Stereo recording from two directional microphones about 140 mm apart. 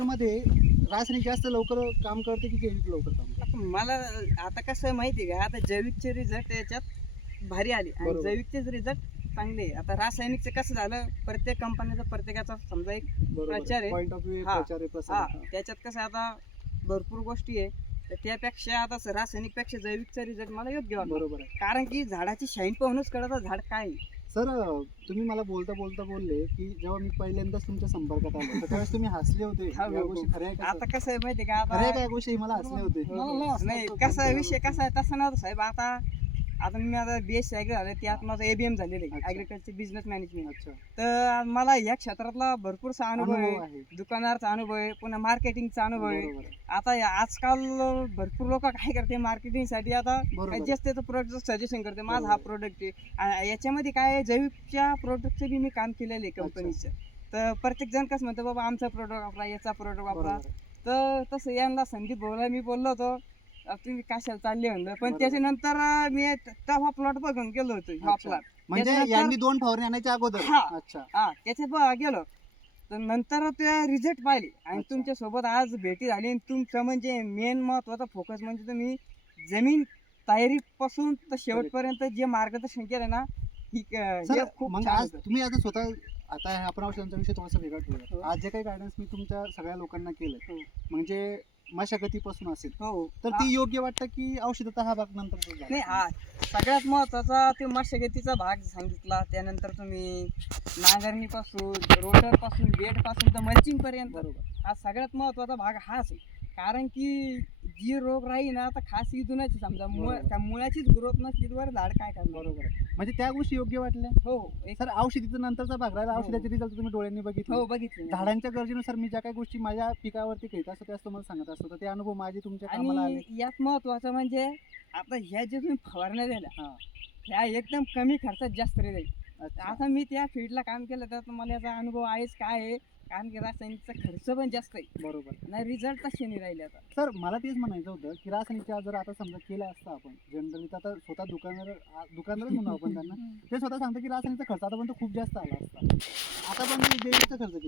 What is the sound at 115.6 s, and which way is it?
Speech, 15° right (ahead or behind).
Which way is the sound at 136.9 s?
5° left (ahead or behind).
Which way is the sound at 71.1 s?
20° left (ahead or behind).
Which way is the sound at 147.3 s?
30° right (ahead or behind).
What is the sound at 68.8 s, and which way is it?
Speech, 30° right (ahead or behind).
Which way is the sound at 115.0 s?
15° right (ahead or behind).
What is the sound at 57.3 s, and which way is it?
Speech, 20° left (ahead or behind).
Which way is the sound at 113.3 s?
5° right (ahead or behind).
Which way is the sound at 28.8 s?
25° right (ahead or behind).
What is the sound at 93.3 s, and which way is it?
Speech, 25° right (ahead or behind).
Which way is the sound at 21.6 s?
20° left (ahead or behind).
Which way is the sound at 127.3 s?
35° left (ahead or behind).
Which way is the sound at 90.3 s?
5° right (ahead or behind).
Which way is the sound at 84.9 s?
30° right (ahead or behind).